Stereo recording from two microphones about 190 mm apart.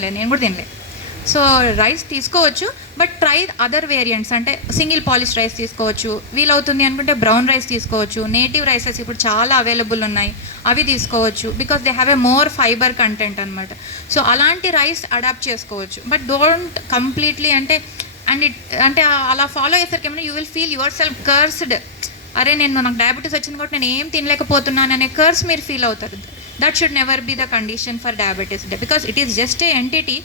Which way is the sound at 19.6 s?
35° left (ahead or behind).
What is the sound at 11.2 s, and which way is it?
Speech, 35° left (ahead or behind).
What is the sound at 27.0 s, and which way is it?
A woman's voice, 35° left (ahead or behind).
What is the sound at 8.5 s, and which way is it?
Speech, 30° left (ahead or behind).